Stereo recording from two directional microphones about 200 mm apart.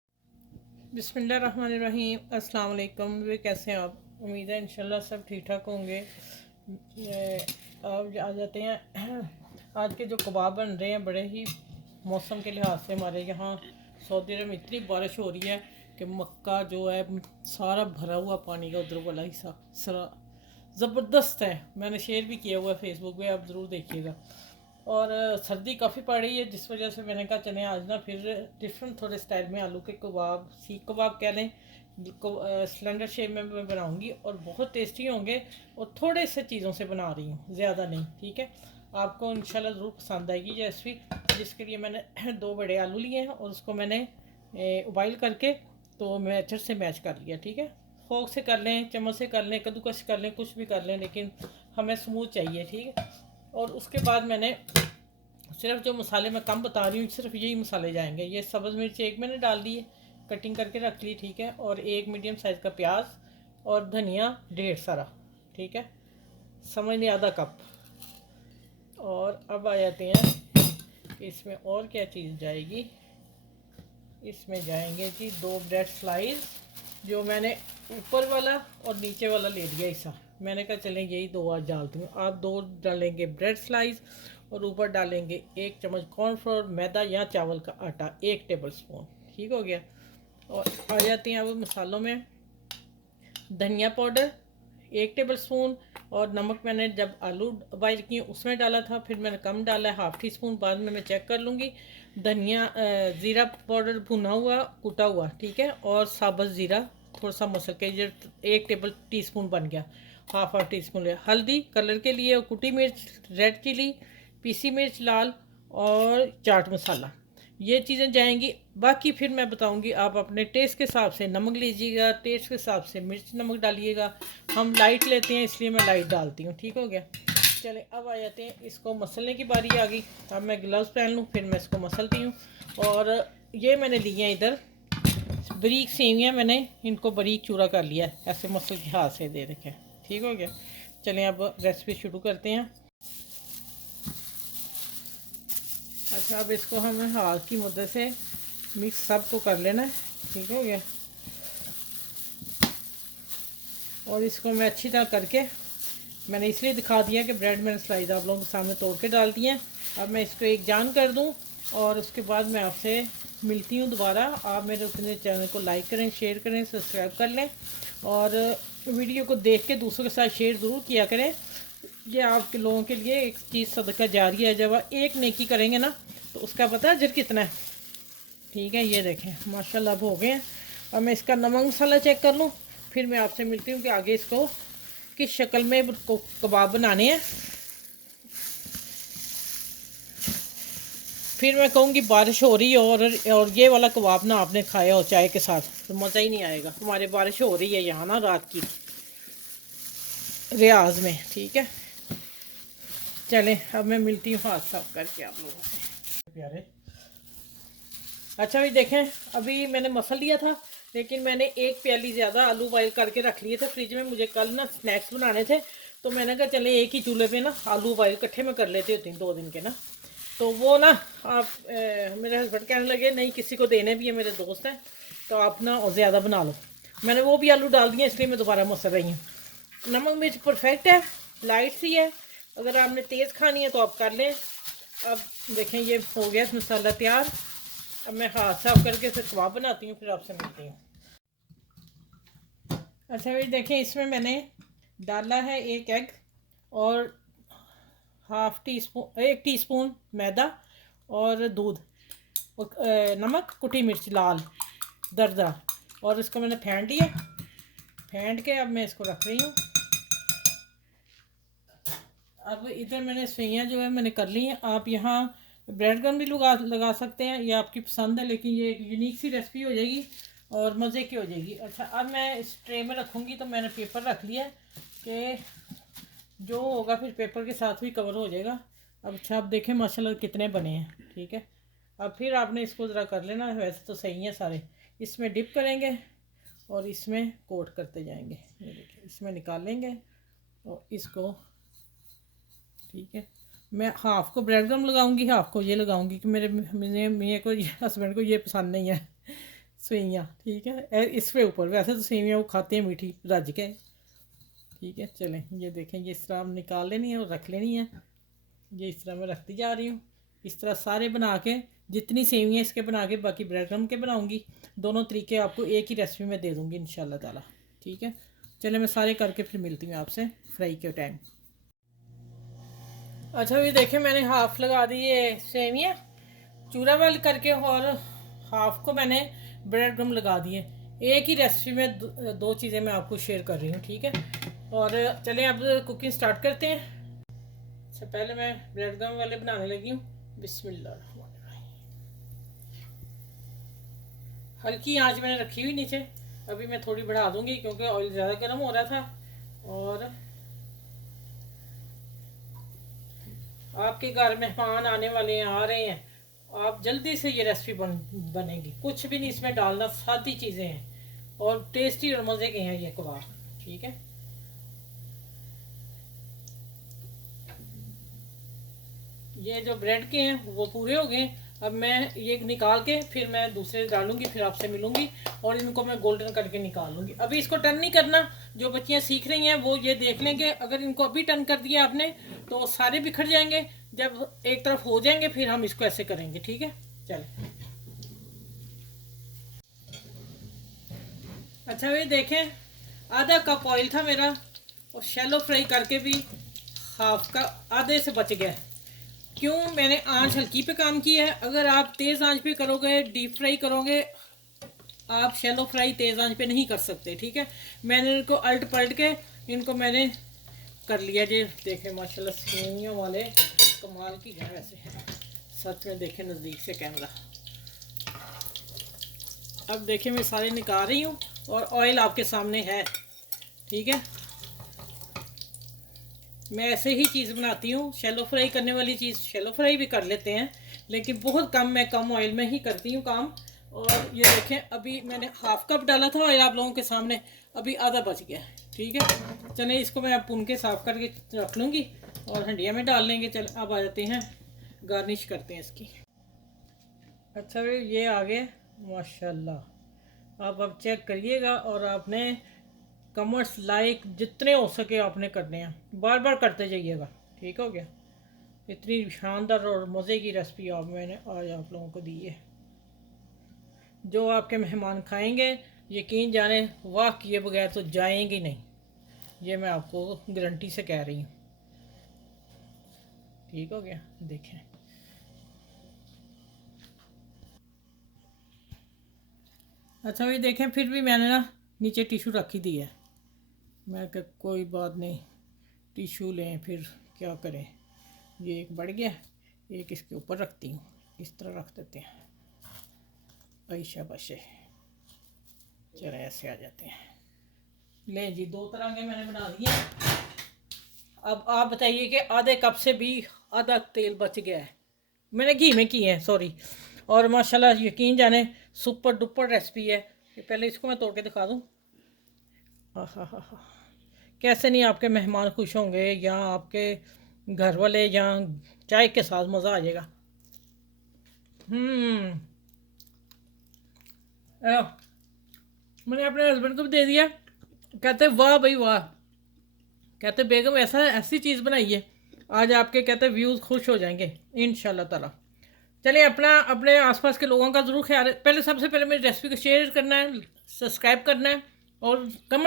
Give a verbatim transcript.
बिस्मिल्लाहिर्रहमानिर्रहीम। अस्सलाम वालेकुम। वे कैसे हैं आप? उम्मीद है इंशाल्लाह सब ठीक ठाक होंगे। अब आ जाते हैं आज के जो कबाब बन रहे हैं, बड़े ही मौसम के लिहाज से हमारे यहाँ सऊदी अरब में इतनी बारिश हो रही है कि मक्का जो है सारा भरा हुआ पानी का, उधर वाला हिस्सा सारा ज़बरदस्त है। मैंने शेयर भी किया हुआ है फेसबुक पे, आप ज़रूर देखिएगा। और सर्दी काफ़ी पड़ रही है, जिस वजह से मैंने कहा चलें आज ना फिर डिफरेंट थोड़े स्टाइल में आलू के कबाब, सीख कबाब कह लें, सिलेंडर शेप में मैं बनाऊंगी और बहुत टेस्टी होंगे। और थोड़े से चीज़ों से बना रही हूँ, ज़्यादा नहीं, ठीक है। आपको इंशाल्लाह ज़रूर पसंद आएगी ये रेसिपी। जिसके लिए मैंने दो बड़े आलू लिए हैं और उसको मैंने उबाइल करके तो मैचर से मैच कर लिया, ठीक है। फोक से कर लें, चम्मच से कर लें, कद्दूकस कर लें, कुछ भी कर लें, लेकिन हमें स्मूथ चाहिए, ठीक है। और उसके बाद मैंने सिर्फ जो मसाले मैं कम बता रही हूँ, सिर्फ यही मसाले जाएंगे। ये सब्ज़ मिर्च एक मैंने डाल दी है, कटिंग करके रख ली, ठीक है। और एक मीडियम साइज़ का प्याज और धनिया डेढ़ सारा, ठीक है, समझ नहीं आधा कप। और अब आ जाते हैं इसमें और क्या चीज़ जाएगी। इसमें जाएंगे जी दो ब्रेड स्लाइस, जो मैंने ऊपर वाला और नीचे वाला ले लिया हिस्सा। मैंने कहा चलें यही दो आज डालती हूँ। आप दो डालेंगे ब्रेड स्लाइस और ऊपर डालेंगे एक चम्मच कॉर्नफ्लोर, मैदा या चावल का आटा, एक टेबल स्पून, ठीक हो गया। और आ जाते हैं अब मसालों में। धनिया पाउडर एक टेबल स्पून, और नमक मैंने जब आलू बॉइल किए उसमें डाला था, फिर मैंने कम डाला है, हाफ़ टी स्पून, बाद में मैं चेक कर लूँगी। धनिया ज़ीरा पाउडर भुना हुआ कूटा हुआ, ठीक है। और साबुत ज़ीरा थोड़ा सा मसल के जो एक टेबल टी स्पून बन गया, हाफ हाफ टी स्पून। हल्दी कलर के लिए, और कुटी मिर्च, रेड चिली, पीसी मिर्च लाल, और चाट मसाला, ये चीज़ें जाएंगी। बाकी फिर मैं बताऊंगी, आप अपने टेस्ट के हिसाब से नमक लीजिएगा, टेस्ट के हिसाब से मिर्च नमक डालिएगा। हम लाइट लेते हैं इसलिए मैं लाइट डालती हूँ, ठीक हो गया। चलें अब आ जाते हैं, इसको मसलने की बारी आ गई। अब मैं ग्लव्स पहन लूँ, फिर मैं इसको मसलती हूँ। और ये मैंने लिए हैं इधर बारीक सेवियाँ, मैंने इनको बारीक चूरा कर लिया है, ऐसे मसल के हाथ से दे रखे, ठीक हो गया। चलें अब रेसिपी शुरू करते हैं। अच्छा, अब इसको हमें हाथ की मदद से मिक्स सब को कर लेना है, ठीक हो गया। और इसको मैं अच्छी तरह करके, मैंने इसलिए दिखा दिया कि ब्रेड मैंने स्लाइस आप लोगों के सामने तोड़ के डाल दिए हैं। अब मैं इसको एक जान कर दूं और उसके बाद मैं आपसे मिलती हूँ दोबारा। आप मेरे अपने चैनल को लाइक करें, शेयर करें, सब्सक्राइब कर लें, और वीडियो को देख के दूसरों के साथ शेयर ज़रूर किया करें। ये आपके लोगों के लिए एक चीज़ सदका जारी है। जब आप एक नेकी करेंगे ना तो उसका पता है अजर कितना है, ठीक है। ये देखें माशाल्लाह अब हो गए हैं। अब मैं इसका नमक मसाला चेक कर लूँ, फिर मैं आपसे मिलती हूँ कि आगे इसको किस शक्ल में कबाब बनाने हैं। फिर मैं कहूँगी बारिश हो रही है और और ये वाला कबाब ना आपने खाया हो चाय के साथ तो मज़ा ही नहीं आएगा। हमारे बारिश हो रही है यहाँ ना रात की रियाज में, ठीक है। चलें अब मैं मिलती हूँ हाथ साफ करके आप लोगों से प्यारे। अच्छा भाई देखें, अभी मैंने मसल लिया था, लेकिन मैंने एक प्याली ज़्यादा आलू बॉइल करके रख लिए थे फ्रिज में। मुझे कल ना स्नैक्स बनाने थे, तो मैंने कहा चले एक ही चूल्हे पे ना आलू बॉइल इकट्ठे में कर लेते होते हैं दो दिन के ना। तो वो ना आप ए, मेरे हस्बैंड कहने लगे नहीं किसी को देने भी है, मेरे दोस्त हैं, तो आप ना और ज़्यादा बना लो। मैंने वो भी आलू डाल दिए, इसलिए मैं दोबारा मसल रही हूँ। नमक मिर्च परफेक्ट है, लाइट सी है। अगर आपने तेज़ खानी है तो आप कर लें। अब देखें ये हो गया मसाला तैयार। अब मैं हाथ साफ करके इसे कबाब बनाती हूँ, फिर आपसे मिलती हूँ। अच्छा भाई देखें, इसमें मैंने डाला है एक एग और हाफ़ टी स्पून एक टीस्पून मैदा और दूध और नमक, कुटी मिर्च लाल दरदरा, और इसको मैंने फेंट दिया। फेंट के अब मैं इसको रख रही हूँ। अब इधर मैंने सेवियाँ जो है मैंने कर ली हैं। आप यहाँ ब्रेड क्रम्ब भी लगा लगा सकते हैं, ये आपकी पसंद है, लेकिन ये एक यूनिक सी रेसिपी हो जाएगी और मज़े की हो जाएगी। अच्छा, अब मैं इस ट्रे में रखूँगी, तो मैंने पेपर रख लिया कि जो होगा फिर पेपर के साथ भी कवर हो जाएगा। अब अच्छा आप देखें माशाल्लाह कितने बने हैं, ठीक है। अब फिर आपने इसको ज़रा कर लेना, वैसे तो सही है सारे। इसमें डिप करेंगे और इसमें कोट करते जाएंगे। ये देखिए इसमें निकालेंगे और इसको, ठीक है। मैं हाफ़ को ब्रेड क्रम्ब लगाऊंगी, हाफ़ को ये लगाऊंगी कि मेरे मेरे मेरे को हस्बैंड को ये पसंद नहीं है सेवियाँ, ठीक है। इसके ऊपर वैसे तो सेवियाँ वो खाते हैं मीठी रज के, ठीक है। चलें ये देखें, ये इस तरह निकाल लेनी है और रख लेनी है। ये इस तरह मैं रखती जा रही हूँ। इस तरह सारे बना के, जितनी सेवियाँ इसके बना के बाकी ब्रेड क्रम्ब के बनाऊँगी। दोनों तरीके आपको एक ही रेसिपी में दे दूँगी इंशाल्लाह ताला, ठीक है। चले मैं सारे करके फिर मिलती हूँ आपसे फ्राई के टाइम। अच्छा ये देखें मैंने हाफ़ लगा दी ये सेवियाँ चूरा वाल करके और हाफ़ को मैंने ब्रेड क्रम्ब लगा दिए। एक ही रेसिपी में दो, दो चीज़ें मैं आपको शेयर कर रही हूँ, ठीक है। और चलें अब कुकिंग स्टार्ट करते हैं। अच्छा पहले मैं ब्रेड क्रम्ब वाले बनाने लगी हूँ। बिस्मिल्लाह, हल्की आंच मैंने रखी हुई नीचे, अभी मैं थोड़ी बढ़ा दूंगी क्योंकि ऑयल ज़्यादा गर्म हो रहा था। और आपके घर मेहमान आने वाले हैं, आ रहे हैं, आप जल्दी से ये रेसिपी बन बनेगी। कुछ भी नहीं इसमें डालना, सादी चीज़ें हैं और टेस्टी और मज़े के हैं ये कबाब, ठीक है। ये जो ब्रेड के हैं वो पूरे हो गए। अब मैं ये निकाल के फिर मैं दूसरे डालूंगी, फिर आपसे मिलूंगी और इनको मैं गोल्डन करके निकाल लूँगी। अभी इसको टर्न नहीं करना। जो बच्चियाँ सीख रही हैं वो ये देख लेंगे, अगर इनको अभी टर्न कर दिया आपने तो सारे बिखर जाएंगे। जब एक तरफ हो जाएंगे फिर हम इसको ऐसे करेंगे, ठीक है। चलें अच्छा ये देखें आधा कप ऑयल था मेरा और शैलो फ्राई करके भी हाफ का आधे से बच गया। क्यों? मैंने आंच हल्की पे काम की है। अगर आप तेज़ आंच पे करोगे, डीप फ्राई करोगे, आप शैलो फ्राई तेज़ आंच पे नहीं कर सकते, ठीक है। मैंने इनको अल्ट पलट के इनको मैंने कर लिया। जी देखें माशाल्लाह सेवियां वाले कमाल की है वैसे, सच में। देखें नज़दीक से कैमरा। अब देखें मैं सारे निकाल रही हूँ और ऑयल आपके सामने है, ठीक है। मैं ऐसे ही चीज़ बनाती हूँ। शैलो फ्राई करने वाली चीज़ शैलो फ्राई भी कर लेते हैं, लेकिन बहुत कम, मैं कम ऑयल में ही करती हूँ काम। और ये देखें अभी मैंने हाफ कप डाला था ऑयल आप लोगों के सामने, अभी आधा बच गया, ठीक है। चलें इसको मैं पुन के साफ़ करके रख लूँगी और हंडिया में डाल लेंगे। चल अब आ जाते हैं, गार्निश करते हैं इसकी। अच्छा ये आ गए माशाल्लाह। आप अब चेक करिएगा और आपने कमेंट्स लाइक जितने हो सके आपने करने हैं, बार बार करते जाइएगा, ठीक हो गया। इतनी शानदार और मज़े की रेसिपी आप मैंने आज आप लोगों को दी है, जो आपके मेहमान खाएंगे यकीन जाने वाह किए बगैर तो जाएंगे नहीं। ये मैं आपको गारंटी से कह रही हूँ, ठीक हो गया। देखें अच्छा भाई देखें, फिर भी मैंने ना नीचे टिशू रखी दी है। मैं कह कोई बात नहीं, टिशू लें, फिर क्या करें। ये एक बढ़ गया, एक इसके ऊपर रखती हूँ, इस तरह रख देते हैं। ऐशा बशे चले ऐसे आ जाते हैं। ले जी दो तरह के मैंने बना दिए। अब आप बताइए कि आधे कप से भी आधा तेल बच गया है, मैंने घी में किए हैं, सॉरी। और माशाल्लाह यकीन जाने सुपर डुपर रेसिपी है। पहले इसको मैं तोड़ के दिखा दूँ। आहा हा हा, कैसे नहीं आपके मेहमान खुश होंगे, या आपके घर वाले, या चाय के साथ मज़ा आ जाएगा। हम्म मैंने अपने हस्बैंड को भी दे दिया। कहते वाह भाई वाह, कहते बेगम ऐसा ऐसी चीज़ बनाई है आज, आपके कहते व्यूज़ खुश हो जाएंगे इंशाल्लाह ताला। चलिए अपना अपने आसपास के लोगों का ज़रूर ख्याल। पहले सबसे पहले मेरी रेसिपी को शेयर करना है, सब्सक्राइब करना है और कमेंट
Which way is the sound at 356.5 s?
60° left (ahead or behind).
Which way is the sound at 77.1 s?
50° right (ahead or behind).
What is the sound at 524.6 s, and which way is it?
Speech, 50° right (ahead or behind).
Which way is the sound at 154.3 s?
50° right (ahead or behind).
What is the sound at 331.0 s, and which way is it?
Speech, 45° right (ahead or behind).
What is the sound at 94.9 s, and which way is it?
Speech, 40° right (ahead or behind).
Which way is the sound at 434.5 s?
55° left (ahead or behind).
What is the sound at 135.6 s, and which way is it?
A woman's voice, 35° right (ahead or behind).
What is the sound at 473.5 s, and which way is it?
Speech, 45° right (ahead or behind).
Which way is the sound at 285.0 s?
40° right (ahead or behind).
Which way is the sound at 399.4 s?
55° left (ahead or behind).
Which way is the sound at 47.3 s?
40° right (ahead or behind).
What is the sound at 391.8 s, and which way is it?
A woman's voice, 60° left (ahead or behind).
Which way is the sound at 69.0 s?
40° right (ahead or behind).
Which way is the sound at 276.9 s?
30° right (ahead or behind).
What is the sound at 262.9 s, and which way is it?
Speech, 50° right (ahead or behind).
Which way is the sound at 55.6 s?
35° right (ahead or behind).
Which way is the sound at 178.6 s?
45° right (ahead or behind).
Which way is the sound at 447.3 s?
45° right (ahead or behind).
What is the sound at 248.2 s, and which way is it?
Speech, 40° right (ahead or behind).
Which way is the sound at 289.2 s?
40° right (ahead or behind).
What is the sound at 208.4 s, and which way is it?
Speech, 40° right (ahead or behind).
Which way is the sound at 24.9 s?
30° right (ahead or behind).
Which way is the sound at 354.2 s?
60° left (ahead or behind).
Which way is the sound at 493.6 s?
45° right (ahead or behind).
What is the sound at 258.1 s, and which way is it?
Speech, 40° right (ahead or behind).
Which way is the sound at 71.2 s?
35° right (ahead or behind).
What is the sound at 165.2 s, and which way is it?
Speech, 45° right (ahead or behind).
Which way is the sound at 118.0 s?
45° right (ahead or behind).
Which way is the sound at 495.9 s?
45° right (ahead or behind).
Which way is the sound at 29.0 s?
45° right (ahead or behind).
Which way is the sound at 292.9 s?
55° right (ahead or behind).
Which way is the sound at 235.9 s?
45° right (ahead or behind).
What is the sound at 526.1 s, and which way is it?
Speech, 45° right (ahead or behind).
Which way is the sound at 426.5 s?
50° left (ahead or behind).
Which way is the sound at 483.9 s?
55° right (ahead or behind).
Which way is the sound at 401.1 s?
55° left (ahead or behind).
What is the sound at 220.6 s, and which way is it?
Speech, 30° right (ahead or behind).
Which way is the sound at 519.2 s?
50° right (ahead or behind).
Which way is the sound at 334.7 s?
35° right (ahead or behind).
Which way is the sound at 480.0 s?
55° right (ahead or behind).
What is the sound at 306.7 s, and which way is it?
Speech, 45° right (ahead or behind).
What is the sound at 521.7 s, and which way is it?
Speech, 50° right (ahead or behind).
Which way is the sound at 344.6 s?
60° left (ahead or behind).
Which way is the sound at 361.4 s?
60° left (ahead or behind).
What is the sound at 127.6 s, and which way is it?
A woman's voice, 35° right (ahead or behind).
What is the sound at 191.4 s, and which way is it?
Speech, 35° right (ahead or behind).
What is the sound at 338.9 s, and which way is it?
Speech, 60° left (ahead or behind).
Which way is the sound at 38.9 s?
40° right (ahead or behind).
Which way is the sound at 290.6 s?
50° right (ahead or behind).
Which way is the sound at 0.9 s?
45° right (ahead or behind).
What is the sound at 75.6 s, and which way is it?
Speech, 30° right (ahead or behind).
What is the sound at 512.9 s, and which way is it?
Speech, 50° right (ahead or behind).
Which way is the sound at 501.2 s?
55° right (ahead or behind).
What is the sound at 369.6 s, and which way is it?
Speech, 55° left (ahead or behind).